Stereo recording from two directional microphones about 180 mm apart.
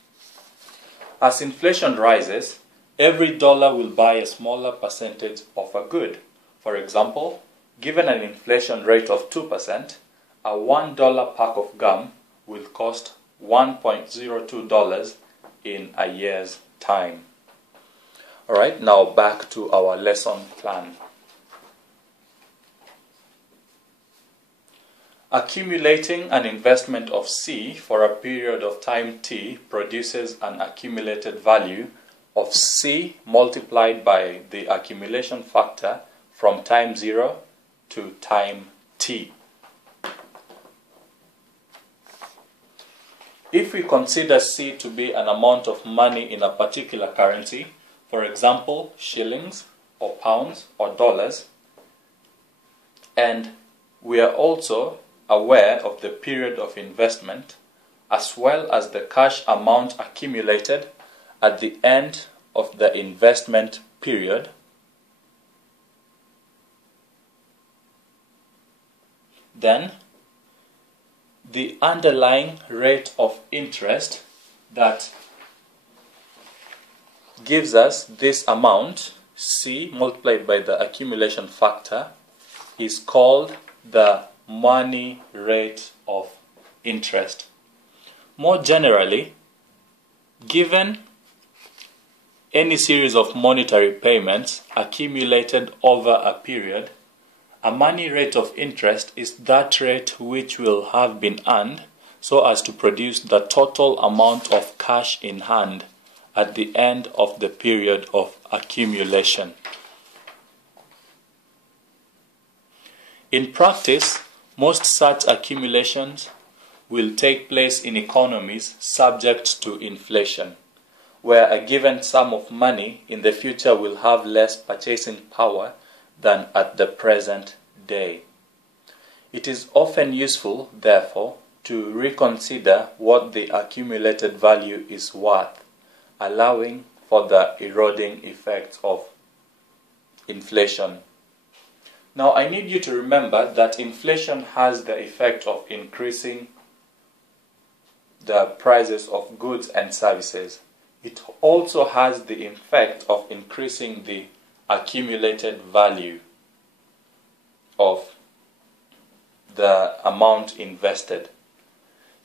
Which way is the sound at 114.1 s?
45° right (ahead or behind).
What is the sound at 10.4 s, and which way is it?
Speech, 5° left (ahead or behind).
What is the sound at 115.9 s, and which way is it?
Speech, 40° right (ahead or behind).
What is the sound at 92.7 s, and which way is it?
Speech, 40° right (ahead or behind).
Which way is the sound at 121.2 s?
20° right (ahead or behind).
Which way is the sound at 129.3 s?
25° right (ahead or behind).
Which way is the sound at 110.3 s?
50° right (ahead or behind).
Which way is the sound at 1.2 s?
10° right (ahead or behind).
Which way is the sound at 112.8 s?
45° right (ahead or behind).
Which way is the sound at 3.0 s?
35° right (ahead or behind).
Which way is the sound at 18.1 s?
25° right (ahead or behind).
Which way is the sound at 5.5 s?
10° right (ahead or behind).